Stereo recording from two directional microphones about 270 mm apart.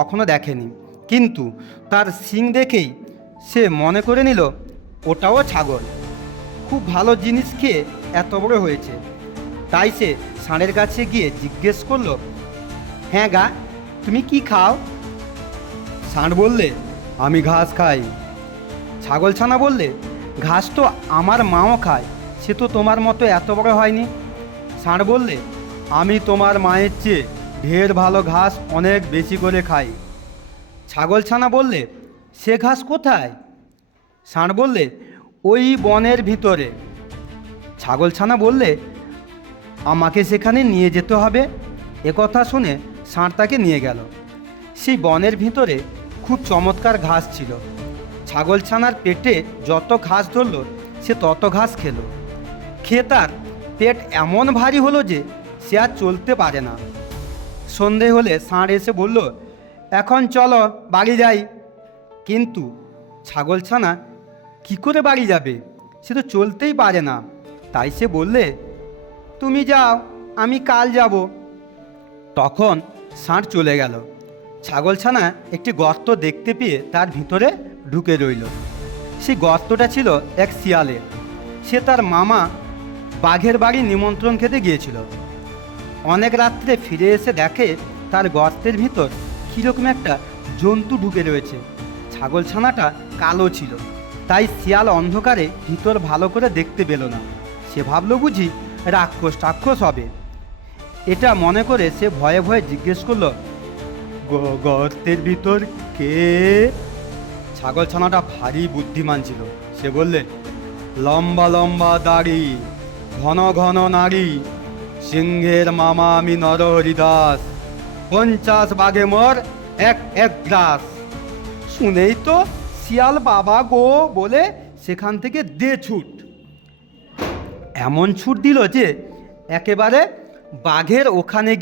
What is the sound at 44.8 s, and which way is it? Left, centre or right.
Speech, right.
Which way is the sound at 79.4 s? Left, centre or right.
Right.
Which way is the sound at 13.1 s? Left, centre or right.
Right.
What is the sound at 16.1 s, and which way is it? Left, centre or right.
Speech, right.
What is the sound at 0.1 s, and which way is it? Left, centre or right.
Speech, right.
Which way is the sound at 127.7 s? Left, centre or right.
Right.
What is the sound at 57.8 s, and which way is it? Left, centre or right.
Speech, right.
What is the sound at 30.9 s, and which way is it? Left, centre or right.
Speech, right.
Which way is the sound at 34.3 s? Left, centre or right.
Right.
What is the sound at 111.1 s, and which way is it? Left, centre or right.
Mantra, right.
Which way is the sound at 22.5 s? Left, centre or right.
Right.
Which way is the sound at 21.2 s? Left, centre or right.
Right.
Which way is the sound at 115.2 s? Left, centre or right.
Right.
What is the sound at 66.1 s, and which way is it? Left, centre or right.
A man's voice, right.